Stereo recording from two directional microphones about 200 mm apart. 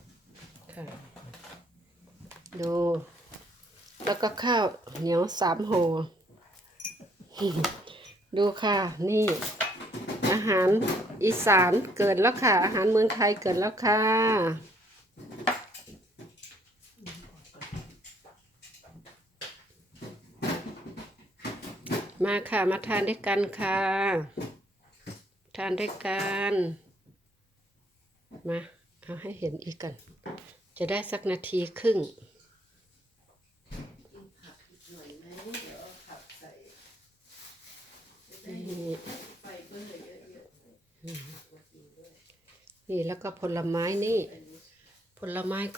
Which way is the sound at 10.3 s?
15° right (ahead or behind).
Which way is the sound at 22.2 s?
5° right (ahead or behind).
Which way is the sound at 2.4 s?
15° right (ahead or behind).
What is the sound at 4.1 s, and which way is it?
Speech, 20° right (ahead or behind).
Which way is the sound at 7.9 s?
25° right (ahead or behind).